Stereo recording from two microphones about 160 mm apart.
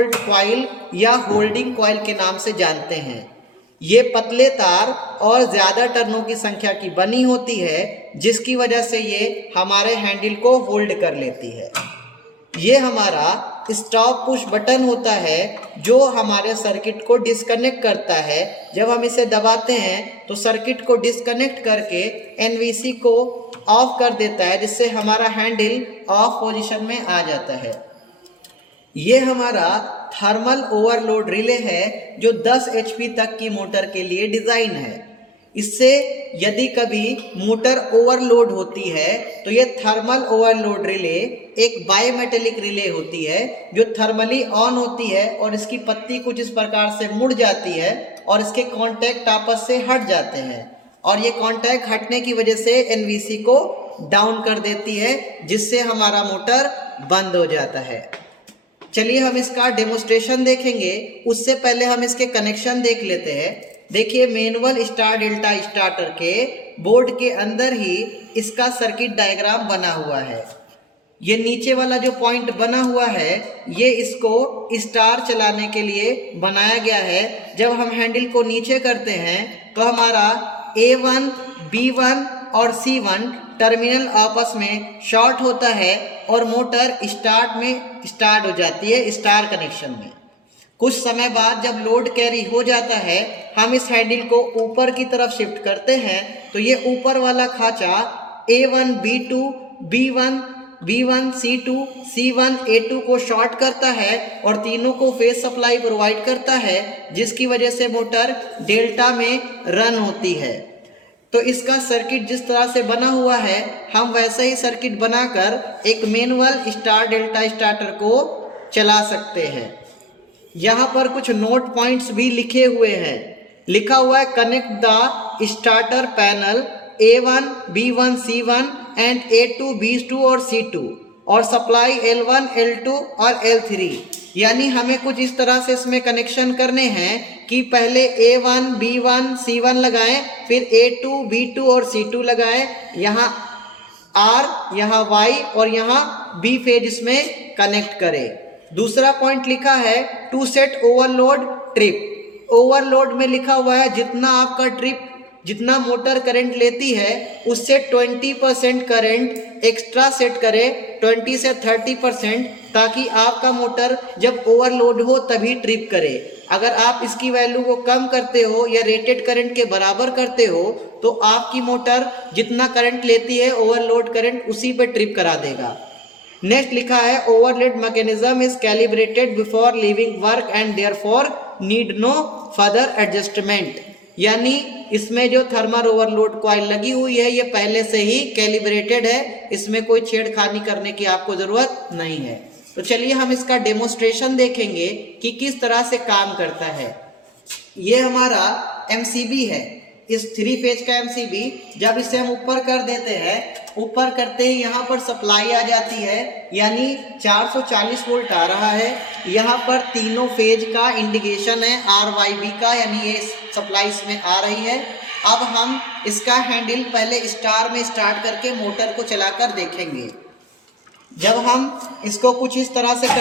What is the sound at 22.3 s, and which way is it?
Speech, 60° left (ahead or behind).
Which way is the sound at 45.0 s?
55° left (ahead or behind).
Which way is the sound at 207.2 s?
55° left (ahead or behind).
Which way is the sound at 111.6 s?
70° left (ahead or behind).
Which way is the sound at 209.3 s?
50° left (ahead or behind).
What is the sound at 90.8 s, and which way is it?
A man's voice, 65° left (ahead or behind).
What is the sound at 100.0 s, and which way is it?
A man's voice, 65° left (ahead or behind).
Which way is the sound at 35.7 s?
65° left (ahead or behind).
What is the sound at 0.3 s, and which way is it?
A woman's voice, 55° left (ahead or behind).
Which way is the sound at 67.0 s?
65° left (ahead or behind).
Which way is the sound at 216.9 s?
70° left (ahead or behind).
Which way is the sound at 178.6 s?
60° left (ahead or behind).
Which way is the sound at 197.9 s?
70° left (ahead or behind).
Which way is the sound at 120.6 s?
75° left (ahead or behind).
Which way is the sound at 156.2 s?
70° left (ahead or behind).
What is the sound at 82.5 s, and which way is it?
Speech, 55° left (ahead or behind).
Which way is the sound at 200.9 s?
65° left (ahead or behind).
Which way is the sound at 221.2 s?
55° left (ahead or behind).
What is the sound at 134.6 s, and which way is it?
A man's voice, 60° left (ahead or behind).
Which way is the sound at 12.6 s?
55° left (ahead or behind).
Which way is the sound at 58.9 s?
65° left (ahead or behind).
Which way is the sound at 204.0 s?
75° left (ahead or behind).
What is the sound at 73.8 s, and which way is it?
Speech, 60° left (ahead or behind).